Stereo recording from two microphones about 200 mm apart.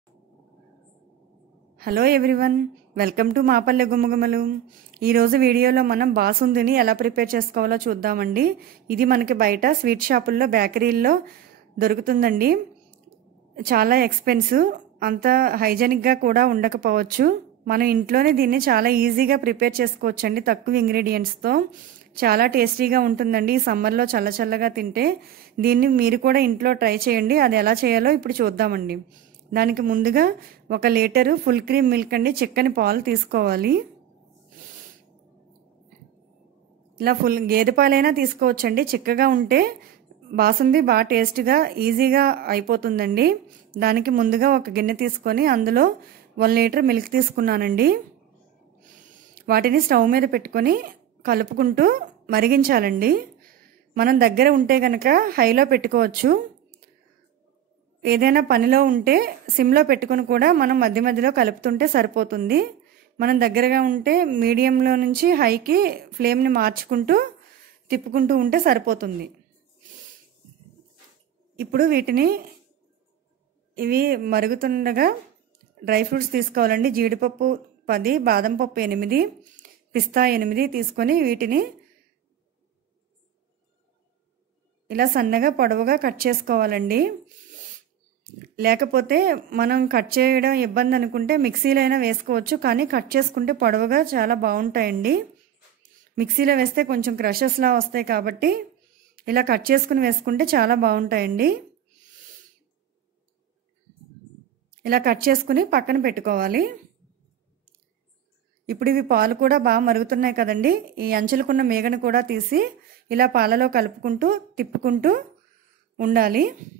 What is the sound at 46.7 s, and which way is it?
A woman's voice, 50° right (ahead or behind).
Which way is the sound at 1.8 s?
50° right (ahead or behind).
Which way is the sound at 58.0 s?
50° right (ahead or behind).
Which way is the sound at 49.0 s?
50° right (ahead or behind).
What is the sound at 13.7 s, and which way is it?
A woman's voice, 45° right (ahead or behind).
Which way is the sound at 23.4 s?
50° right (ahead or behind).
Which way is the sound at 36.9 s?
50° right (ahead or behind).